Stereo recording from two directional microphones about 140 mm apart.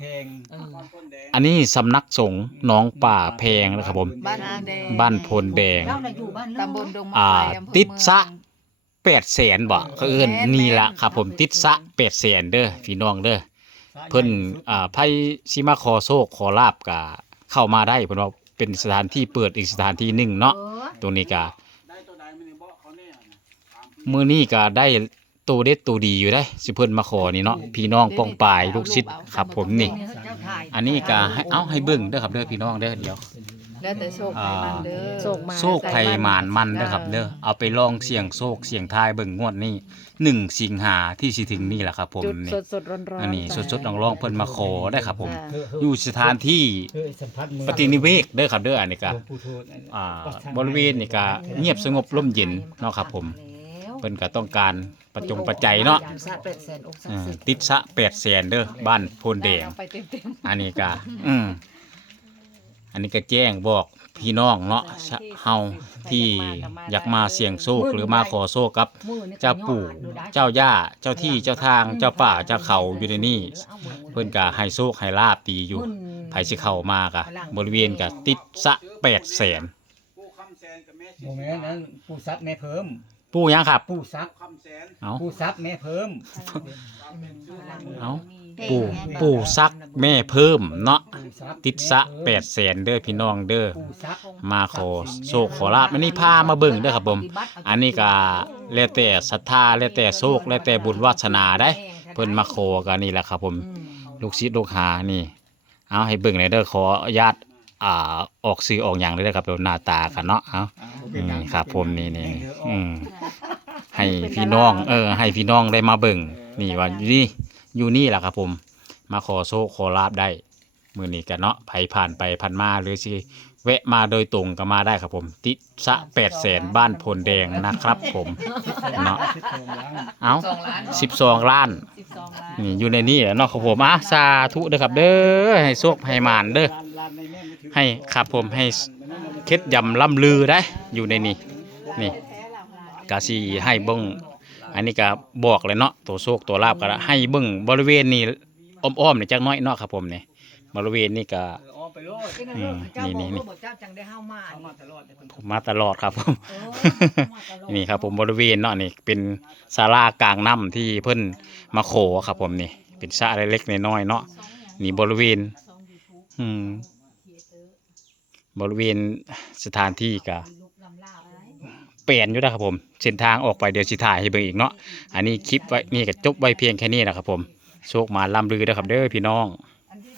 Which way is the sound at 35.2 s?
25° left (ahead or behind).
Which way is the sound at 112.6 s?
20° right (ahead or behind).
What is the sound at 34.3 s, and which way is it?
Speech, 25° right (ahead or behind).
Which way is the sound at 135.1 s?
10° right (ahead or behind).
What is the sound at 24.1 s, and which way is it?
Speech, 25° right (ahead or behind).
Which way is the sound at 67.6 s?
20° right (ahead or behind).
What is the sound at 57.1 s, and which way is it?
Speech, 20° right (ahead or behind).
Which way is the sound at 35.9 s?
20° right (ahead or behind).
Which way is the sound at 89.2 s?
25° right (ahead or behind).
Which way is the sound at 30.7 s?
25° right (ahead or behind).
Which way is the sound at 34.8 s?
40° left (ahead or behind).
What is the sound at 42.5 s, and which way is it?
Speech, 35° left (ahead or behind).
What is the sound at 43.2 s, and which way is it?
Speech, 20° right (ahead or behind).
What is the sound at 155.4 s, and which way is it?
Speech, 15° left (ahead or behind).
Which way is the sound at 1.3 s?
25° right (ahead or behind).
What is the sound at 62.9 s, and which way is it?
Speech, 25° right (ahead or behind).